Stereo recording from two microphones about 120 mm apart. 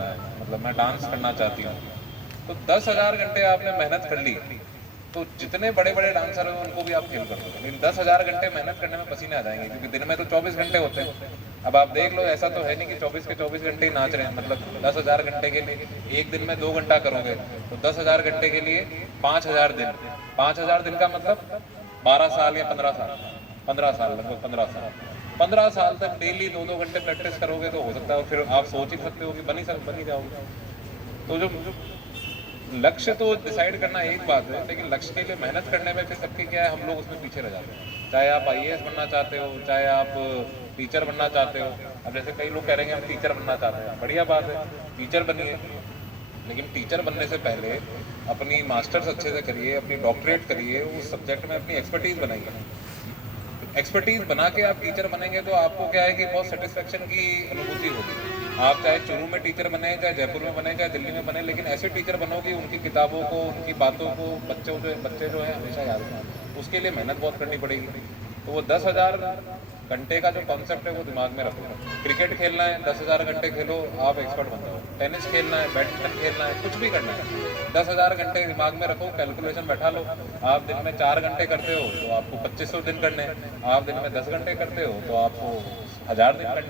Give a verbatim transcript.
मतलब मैं डांस करना चाहती हूँ, तो दस हजार घंटे आपने मेहनत कर ली, तो जितने बड़े बड़े डांसर हैं उनको भी आप फेल कर दोगे। लेकिन दस हजार घंटे मेहनत करने में पसीने आ जाएंगे, क्योंकि दिन में तो चौबीस घंटे होते हैं। अब आप देख लो, ऐसा तो है नहीं कि चौबीस के चौबीस घंटे ही नाच रहे हैं। मतलब दस हजार घंटे के लिए एक दिन में दो घंटा करोगे तो दस हजार घंटे के लिए पाँच हजार दिन, पाँच हजार दिन का मतलब बारह साल या पंद्रह साल पंद्रह साल लगभग पंद्रह साल पंद्रह साल तक डेली दो दो घंटे प्रैक्टिस करोगे तो हो सकता है फिर आप सोच ही सकते हो कि बनी सक बनी जाओगे। तो जो लक्ष्य तो डिसाइड करना एक बात है, लेकिन लक्ष्य के लिए मेहनत करने में फिर सबके क्या है, हम लोग उसमें पीछे रह जाते हैं। चाहे आप आई ए एस बनना चाहते हो, चाहे आप टीचर बनना चाहते हो। अब जैसे कई लोग कह रहे हैं हम टीचर बनना चाहते हैं, बढ़िया बात है, टीचर बनिए, लेकिन टीचर बनने से पहले अपनी मास्टर्स अच्छे से करिए, अपनी डॉक्टरेट करिए, उस सब्जेक्ट में अपनी एक्सपर्टीज बनाइए। एक्सपर्टीज बना के आप टीचर बनेंगे तो आपको क्या है कि बहुत सेटिस्फेक्शन की अनुभूति होगी। आप चाहे चुरू में टीचर बने, चाहे जयपुर में बने, चाहे दिल्ली में बने, लेकिन ऐसे टीचर बनो कि उनकी किताबों को, उनकी बातों को बच्चों जो बच्चे जो हैं हमेशा याद रखें। उसके लिए मेहनत बहुत करनी पड़ेगी। तो वो दस हज़ार घंटे का जो कॉन्सेप्ट है वो दिमाग में रखो। क्रिकेट खेलना है दस हज़ार घंटे खेलो, आप एक्सपर्ट बन जाओ। टेनिस खेलना है, बैडमिंटन खेलना है, कुछ भी करना है, दस हज़ार घंटे दिमाग में रखो, कैलकुलेशन बैठा लो। आप दिन में चार घंटे करते हो तो आपको पच्चीस सौ दिन करने हैं, आप दिन में दस घंटे करते हो तो आपको हज़ार दिन करने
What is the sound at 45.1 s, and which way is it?
Speech, 35° right (ahead or behind).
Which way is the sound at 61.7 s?
45° right (ahead or behind).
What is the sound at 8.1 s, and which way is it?
Speech, 45° right (ahead or behind).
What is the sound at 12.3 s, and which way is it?
Speech, 50° right (ahead or behind).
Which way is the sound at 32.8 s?
50° right (ahead or behind).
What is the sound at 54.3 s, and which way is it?
A man's voice, 55° right (ahead or behind).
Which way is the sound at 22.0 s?
45° right (ahead or behind).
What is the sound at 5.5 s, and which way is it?
A man's voice, 40° right (ahead or behind).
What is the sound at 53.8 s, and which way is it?
Speech, 75° right (ahead or behind).